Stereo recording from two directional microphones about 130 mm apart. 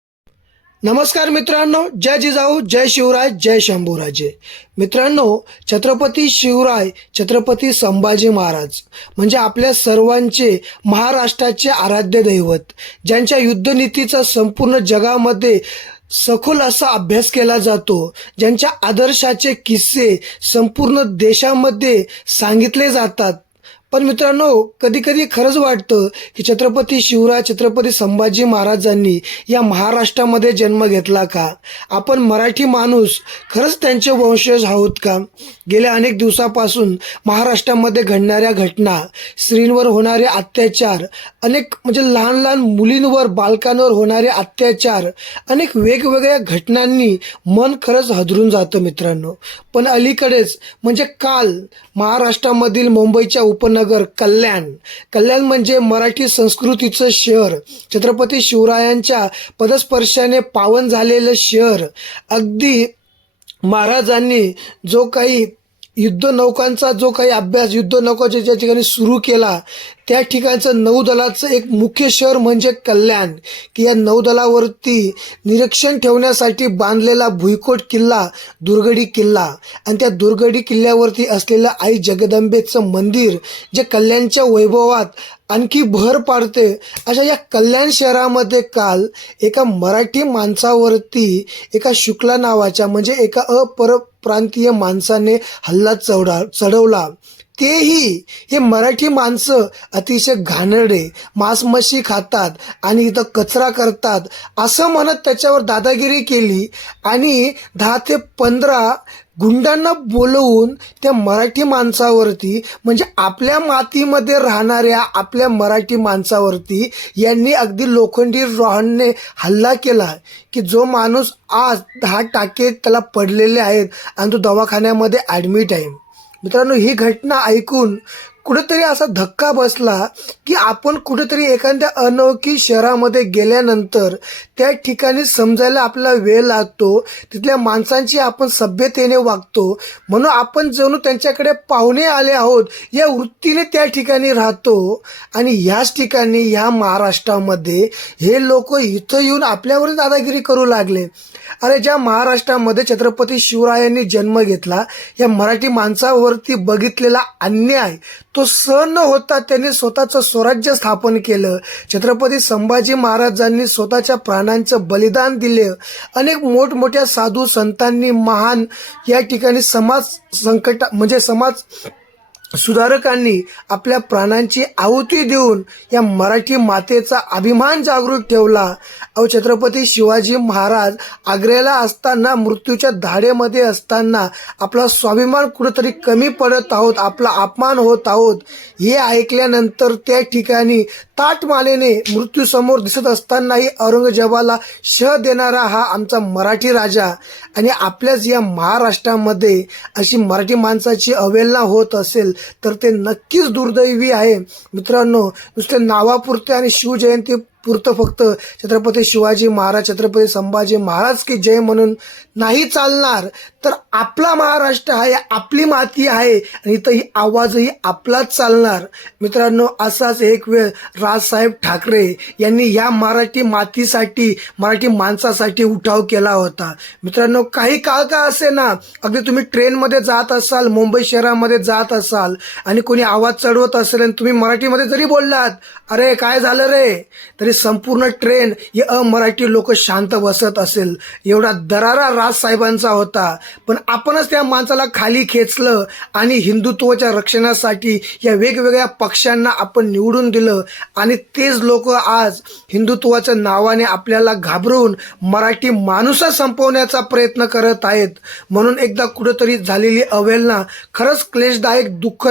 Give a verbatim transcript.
नमस्कार मित्रांनो, जय जिजाऊ, जय शिवराय, जय शंभूराजे. मित्रांनो, छत्रपती शिवराय, छत्रपती संभाजी महाराज म्हणजे आपल्या सर्वांचे महाराष्ट्राचे आराध्य दैवत, ज्यांच्या युद्धनीतीचा संपूर्ण जगामध्ये सखोल असा अभ्यास केला जातो, ज्यांच्या आदर्शाचे किस्से संपूर्ण देशामध्ये सांगितले जातात. पण मित्रांनो, कधी कधी खरंच वाटतं की छत्रपती शिवराय, छत्रपती संभाजी महाराजांनी या महाराष्ट्रामध्ये जन्म घेतला का? आपण मराठी माणूस खरंच त्यांचे वंशज आहोत का? गेल्या अनेक दिवसापासून महाराष्ट्रामध्ये घडणाऱ्या घटना, स्त्रींवर होणारे अत्याचार, अनेक म्हणजे लहान लहान मुलींवर, बालकांवर होणारे अत्याचार, अनेक वेगवेगळ्या घटनांनी मन खरंच हादरून जातं मित्रांनो. पण अलीकडेच म्हणजे काल महाराष्ट्रामधील मुंबईच्या उपनगर कल्याण कल्याण म्हणजे मराठी संस्कृतीचं शहर, छत्रपती शिवरायांच्या पदस्पर्शाने पावन झालेलं शहर, अगदी महाराजांनी जो काही युद्ध नौकांचा जो काही अभ्यास युद्ध नौकाच्या ज्या ठिकाणी सुरू केला, त्या ठिकाणचं नौदलाचं एक मुख्य शहर म्हणजे कल्याण, की या नौदलावरती निरीक्षण ठेवण्यासाठी बांधलेला भुईकोट किल्ला, दुर्गडी किल्ला, आणि त्या दुर्गडी किल्ल्यावरती असलेलं आई जगदंबेचं मंदिर, जे कल्याणच्या वैभवात आणखी भर पाडते. अशा या कल्याण शहरामध्ये काल एका मराठी माणसावरती एका शुक्ला नावाच्या म्हणजे एका अपरप्रांतीय माणसाने हल्ला चढा चढवला तेही हे मराठी माणसं अतिशय घाणेरडे, मांसमच्छी खातात आणि इथं कचरा करतात असं म्हणत त्याच्यावर दादागिरी केली आणि दहा ते पंधरा गुंडांना बोलवून त्या मराठी माणसावरती म्हणजे आपल्या मातीमध्ये राहणाऱ्या आपल्या मराठी माणसावरती यांनी अगदी लोखंडी रॉडने हल्ला केला, की जो माणूस आज दहा टाके त्याला पडलेले आहेत आणि तो दवाखान्यामध्ये ॲडमिट आहे. मित्रांनो, ही घटना ऐकून कुठेतरी असा धक्का बसला की आपण कुठेतरी एखाद्या अनोळखी शहरामध्ये गेल्यानंतर त्या ठिकाणी समजायला आपल्याला वेळ लागतो, तिथल्या माणसांची आपण सभ्यतेने वागतो, म्हणून आपण जणू त्यांच्याकडे पाहुणे आले आहोत या वृत्तीने त्या ठिकाणी राहतो. आणि ह्याच ठिकाणी ह्या महाराष्ट्रामध्ये हे लोक इथं येऊन आपल्यावर दादागिरी करू लागले. अरे, ज्या महाराष्ट्रामध्ये छत्रपती शिवरायांनी जन्म घेतला, या मराठी माणसावरती बघितलेला अन्याय तो सहन न होता त्यांनी स्वतःचं स्वराज्य स्थापन केलं. छत्रपती संभाजी महाराजांनी स्वतःच्या प्राणांचं बलिदान दिले. अनेक मोठमोठ्या साधू संतांनी, महान या ठिकाणी समाज संकट म्हणजे समाज सुधारकांनी आपल्या प्राणांची आहुती देऊन या मराठी मातेचा अभिमान जागृत ठेवला. अहो, छत्रपती शिवाजी महाराज आग्र्याला असताना, मृत्यूच्या धाडेमध्ये असताना आपला स्वाभिमान कुठेतरी कमी पडत आहोत, आपला अपमान होत आहोत हे ऐकल्यानंतर त्या ठिकाणी ताटमालेने मृत्यूसमोर दिसत असतानाही औरंगजेबाला शह देणारा हा आमचा मराठी राजा. आणि आपल्याच या महाराष्ट्रामध्ये अशी मराठी माणसाची अवहेलना होत असेल तर ते नक्कीच दुर्दैवी आहे. मित्रांनो, नुसते नावापुरते आणि शिवजयंती पुरतं फक्त छत्रपती शिवाजी महाराज, छत्रपती संभाजी महाराज की जय म्हणून नाही चालणार. तर आपला महाराष्ट्र आहे, आपली माती आहे आणि इथं ही आवाजही आपलाच चालणार. मित्रांनो, असाच एक वेळ राजसाहेब ठाकरे यांनी या मराठी मातीसाठी, मराठी माणसासाठी उठाव केला होता. मित्रांनो, काही काळ का असे ना, अगदी तुम्ही ट्रेनमध्ये जात असाल, मुंबई शहरामध्ये जात असाल आणि कोणी आवाज चढवत असेल आणि तुम्ही मराठीमध्ये जरी बोललात, अरे काय झालं रे, तरी संपूर्ण ट्रेन हे अमराठी लोक शांत बसत असेल. एवढा दरारा राजसाहेबांचा होता. पण आपणच त्या माणसाला खाली खेचलं आणि हिंदुत्वाच्या रक्षणासाठी या वेगवेगळ्या पक्षांना आपण निवडून दिलं आणि तेच लोक आज हिंदुत्वाच्या नावाने आपल्याला घाबरून मराठी माणूस संपवण्याचा प्रयत्न करत आहेत. म्हणून एकदा कुठेतरी झालेली अवहेलना खरंच क्लेशदायक, दुःख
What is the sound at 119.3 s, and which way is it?
Speech, 25° right (ahead or behind).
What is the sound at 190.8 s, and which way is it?
Speech, 25° right (ahead or behind).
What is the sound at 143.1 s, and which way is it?
Speech, 15° right (ahead or behind).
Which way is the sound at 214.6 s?
25° right (ahead or behind).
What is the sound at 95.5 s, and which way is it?
Speech, 30° right (ahead or behind).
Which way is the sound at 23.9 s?
50° right (ahead or behind).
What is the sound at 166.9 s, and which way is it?
Speech, 20° right (ahead or behind).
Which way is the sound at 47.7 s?
45° right (ahead or behind).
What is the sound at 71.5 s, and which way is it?
Speech, 35° right (ahead or behind).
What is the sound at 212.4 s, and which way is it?
Speech, 30° right (ahead or behind).